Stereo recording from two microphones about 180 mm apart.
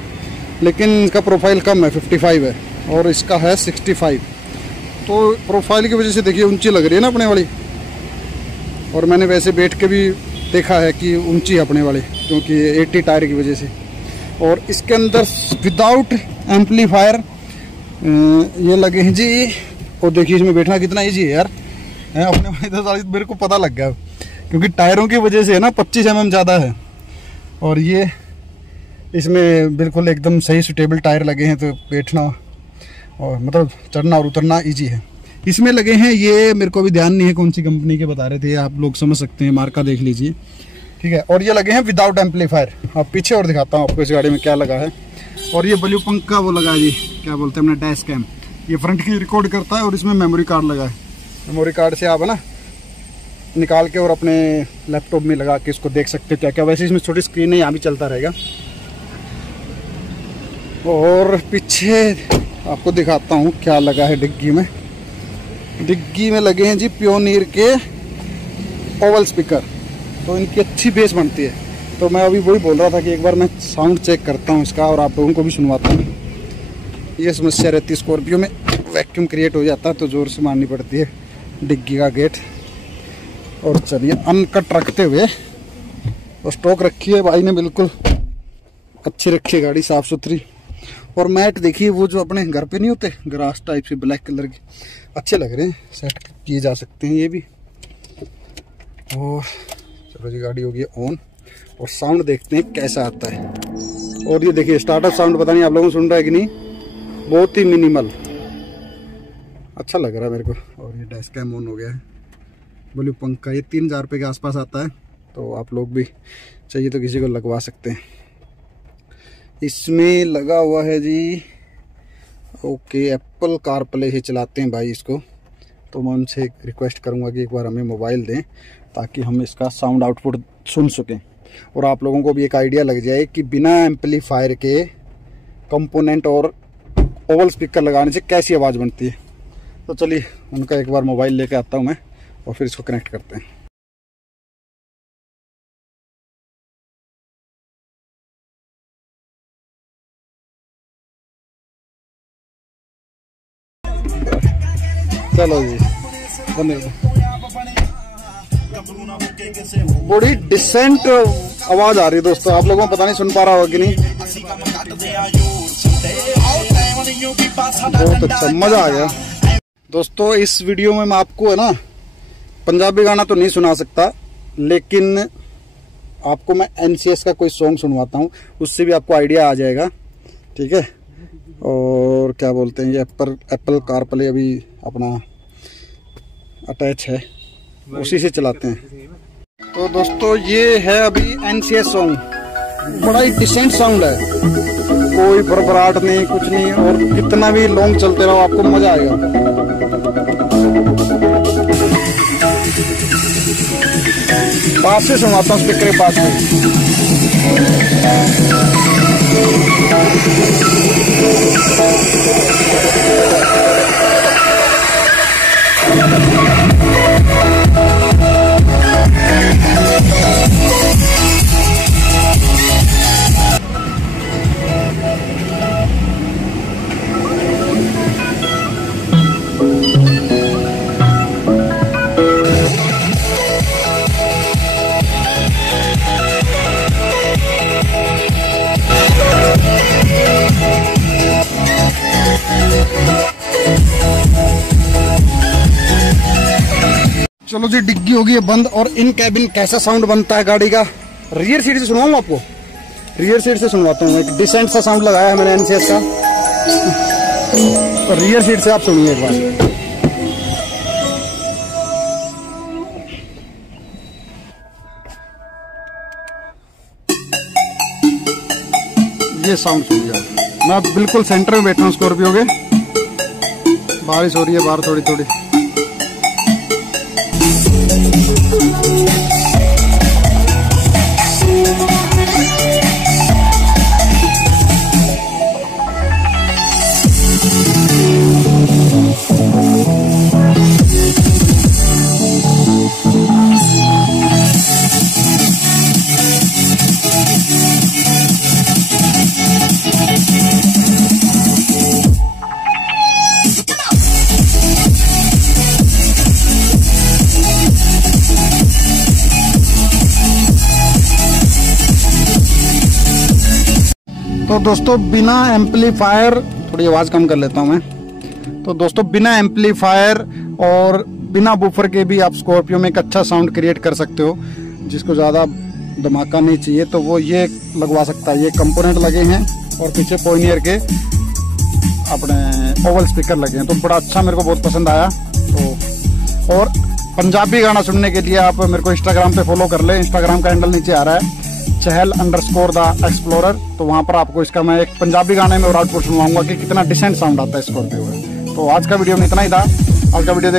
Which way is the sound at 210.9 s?
10° right (ahead or behind).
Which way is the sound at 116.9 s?
10° left (ahead or behind).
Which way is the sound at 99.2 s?
15° left (ahead or behind).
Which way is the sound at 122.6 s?
5° left (ahead or behind).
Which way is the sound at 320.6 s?
20° left (ahead or behind).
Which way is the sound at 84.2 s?
Centre (ahead or behind).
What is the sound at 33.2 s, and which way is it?
Speech, 10° left (ahead or behind).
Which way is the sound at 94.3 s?
20° left (ahead or behind).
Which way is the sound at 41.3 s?
Centre (ahead or behind).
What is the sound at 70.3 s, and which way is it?
Speech, 10° right (ahead or behind).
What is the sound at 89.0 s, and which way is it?
Speech, 30° left (ahead or behind).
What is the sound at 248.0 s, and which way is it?
Speech, 25° left (ahead or behind).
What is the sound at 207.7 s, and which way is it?
Speech, 20° left (ahead or behind).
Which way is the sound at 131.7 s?
10° left (ahead or behind).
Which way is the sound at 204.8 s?
15° left (ahead or behind).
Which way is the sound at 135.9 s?
15° left (ahead or behind).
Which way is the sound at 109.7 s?
15° left (ahead or behind).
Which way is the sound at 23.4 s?
Centre (ahead or behind).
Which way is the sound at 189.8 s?
5° left (ahead or behind).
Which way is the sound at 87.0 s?
10° right (ahead or behind).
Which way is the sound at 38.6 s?
5° right (ahead or behind).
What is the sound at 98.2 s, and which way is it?
Speech, 25° left (ahead or behind).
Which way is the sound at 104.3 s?
25° left (ahead or behind).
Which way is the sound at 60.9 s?
15° left (ahead or behind).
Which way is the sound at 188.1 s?
15° left (ahead or behind).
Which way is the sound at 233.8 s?
20° left (ahead or behind).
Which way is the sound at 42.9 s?
10° left (ahead or behind).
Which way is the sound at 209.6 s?
5° right (ahead or behind).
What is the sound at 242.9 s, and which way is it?
Music, 30° left (ahead or behind).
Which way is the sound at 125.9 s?
15° right (ahead or behind).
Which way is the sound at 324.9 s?
20° left (ahead or behind).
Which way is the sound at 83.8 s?
15° left (ahead or behind).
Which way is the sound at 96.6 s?
15° left (ahead or behind).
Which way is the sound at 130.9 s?
30° left (ahead or behind).